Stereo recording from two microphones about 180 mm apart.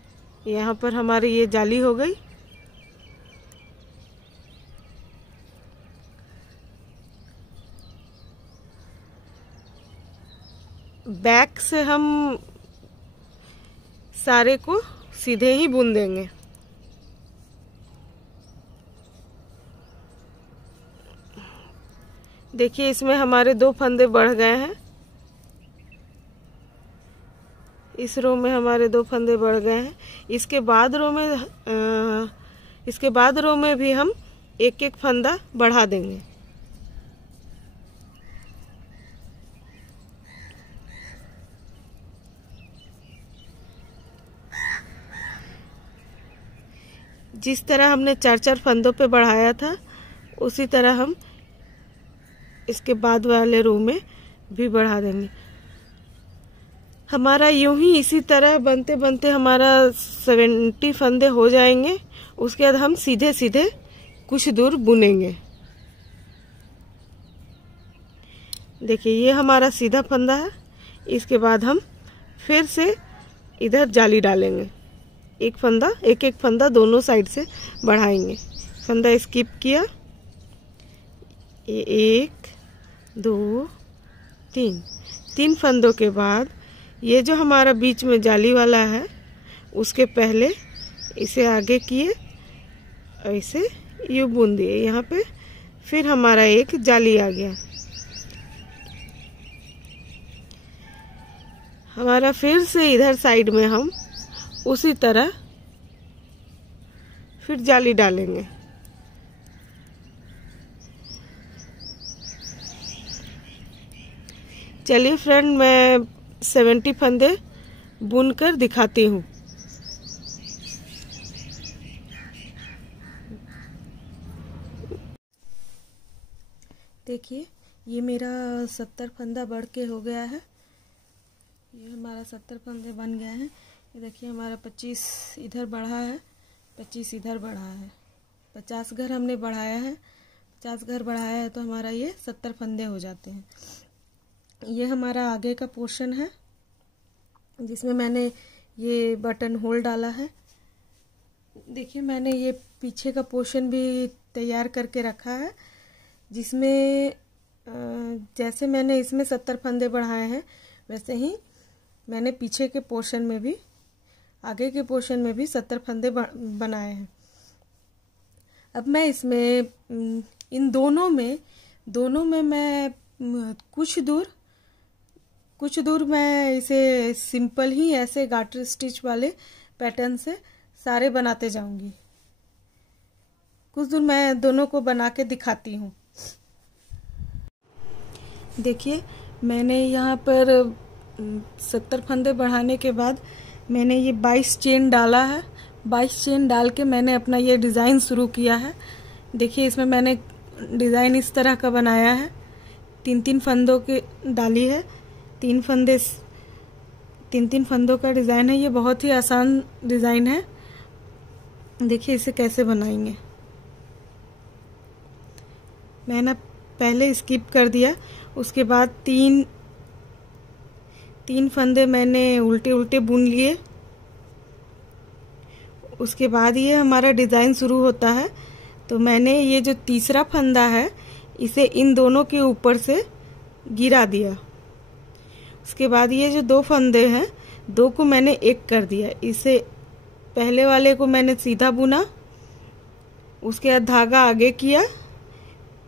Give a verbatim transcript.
यहाँ पर हमारी ये जाली हो गई। बैक से हम सारे को सीधे ही बुन देंगे। देखिए इसमें हमारे दो फंदे बढ़ गए हैं। इस रो में हमारे दो फंदे बढ़ गए हैं। इसके बाद रो में आ, इसके बाद रो में भी हम एक एक फंदा बढ़ा देंगे। जिस तरह हमने चार चार फंदों पे बढ़ाया था उसी तरह हम इसके बाद वाले रो में भी बढ़ा देंगे। हमारा यूं ही इसी तरह बनते बनते हमारा सेवेंटी फंदे हो जाएंगे। उसके बाद हम सीधे सीधे कुछ दूर बुनेंगे। देखिए ये हमारा सीधा फंदा है। इसके बाद हम फिर से इधर जाली डालेंगे। एक फंदा एक एक फंदा दोनों साइड से बढ़ाएंगे। फंदा स्किप किया, ये एक दो तीन तीन फंदों के बाद ये जो हमारा बीच में जाली वाला है उसके पहले इसे आगे किए और इसे यूं बुन दिए यहाँ पे। फिर हमारा एक जाली आ गया। हमारा फिर से इधर साइड में हम उसी तरह फिर जाली डालेंगे। चलिए फ्रेंड, मैं सेवेंटी फंदे बुनकर दिखाती हूँ। देखिए ये मेरा सत्तर फंदा बढ़ के हो गया है। ये हमारा सत्तर फंदे बन गए हैं। ये देखिए हमारा पच्चीस इधर बढ़ा है, पच्चीस इधर बढ़ा है। पचास घर हमने बढ़ाया है। पचास घर बढ़ाया है तो हमारा ये सत्तर फंदे हो जाते हैं। ये हमारा आगे का पोर्शन है जिसमें मैंने ये बटन होल डाला है। देखिए मैंने ये पीछे का पोर्शन भी तैयार करके रखा है जिसमें जैसे मैंने इसमें सत्तर फंदे बढ़ाए हैं वैसे ही मैंने पीछे के पोर्शन में भी आगे के पोर्शन में भी सत्तर फंदे बनाए हैं। अब मैं इसमें इन दोनों में दोनों में मैं कुछ दूर कुछ दूर मैं इसे सिंपल ही ऐसे गाटर स्टिच वाले पैटर्न से सारे बनाते जाऊंगी। कुछ दूर मैं दोनों को बना के दिखाती हूँ। देखिए मैंने यहाँ पर सत्तर फंदे बढ़ाने के बाद मैंने ये बाईस चेन डाला है। बाईस चेन डाल के मैंने अपना ये डिज़ाइन शुरू किया है। देखिए इसमें मैंने डिज़ाइन इस तरह का बनाया है। तीन तीन फंदों के डाली है, तीन फंदे तीन तीन फंदों का डिज़ाइन है। ये बहुत ही आसान डिज़ाइन है। देखिए इसे कैसे बनाएंगे। मैंने पहले स्किप कर दिया। उसके बाद तीन तीन फंदे मैंने उल्टे उल्टे बुन लिए। उसके बाद ये हमारा डिज़ाइन शुरू होता है। तो मैंने ये जो तीसरा फंदा है इसे इन दोनों के ऊपर से गिरा दिया। उसके बाद ये जो दो फंदे हैं दो को मैंने एक कर दिया। इसे पहले वाले को मैंने सीधा बुना, उसके बाद धागा आगे किया,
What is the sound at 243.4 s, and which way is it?
Speech, 40° left (ahead or behind).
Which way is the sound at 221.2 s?
35° left (ahead or behind).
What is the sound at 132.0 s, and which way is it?
Speech, 25° left (ahead or behind).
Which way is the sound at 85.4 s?
35° left (ahead or behind).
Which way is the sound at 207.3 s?
35° left (ahead or behind).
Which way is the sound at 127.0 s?
20° left (ahead or behind).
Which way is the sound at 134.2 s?
25° left (ahead or behind).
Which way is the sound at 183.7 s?
20° left (ahead or behind).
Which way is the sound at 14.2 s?
30° left (ahead or behind).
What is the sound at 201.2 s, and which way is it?
A woman's voice, 30° left (ahead or behind).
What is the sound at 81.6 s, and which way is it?
Speech, 40° left (ahead or behind).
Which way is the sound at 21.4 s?
30° left (ahead or behind).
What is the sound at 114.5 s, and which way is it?
Speech, 40° left (ahead or behind).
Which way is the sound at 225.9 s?
40° left (ahead or behind).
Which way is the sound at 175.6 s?
20° left (ahead or behind).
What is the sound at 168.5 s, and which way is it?
A woman's voice, 20° left (ahead or behind).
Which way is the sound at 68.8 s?
35° left (ahead or behind).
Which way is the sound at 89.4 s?
40° left (ahead or behind).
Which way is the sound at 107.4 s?
35° left (ahead or behind).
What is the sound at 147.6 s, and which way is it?
Speech, 20° left (ahead or behind).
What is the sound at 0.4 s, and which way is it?
Speech, 30° left (ahead or behind).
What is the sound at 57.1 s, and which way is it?
Speech, 35° left (ahead or behind).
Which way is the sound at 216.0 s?
35° left (ahead or behind).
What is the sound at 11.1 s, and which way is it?
Speech, 30° left (ahead or behind).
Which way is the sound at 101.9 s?
35° left (ahead or behind).